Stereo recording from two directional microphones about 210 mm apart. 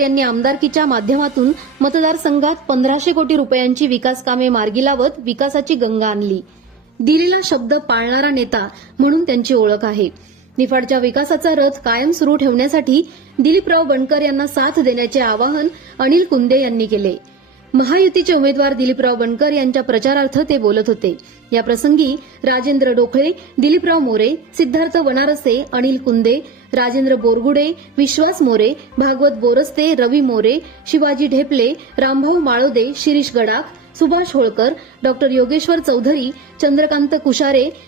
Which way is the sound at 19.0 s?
45° right (ahead or behind).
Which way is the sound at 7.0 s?
45° right (ahead or behind).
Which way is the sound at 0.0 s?
40° right (ahead or behind).